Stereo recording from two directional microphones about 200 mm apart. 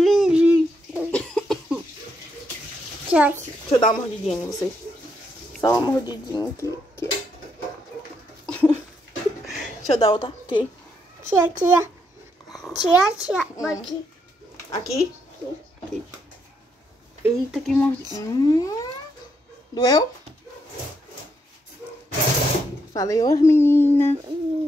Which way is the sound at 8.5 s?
5° left (ahead or behind).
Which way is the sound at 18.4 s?
15° left (ahead or behind).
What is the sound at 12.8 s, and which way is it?
A child's voice, 5° right (ahead or behind).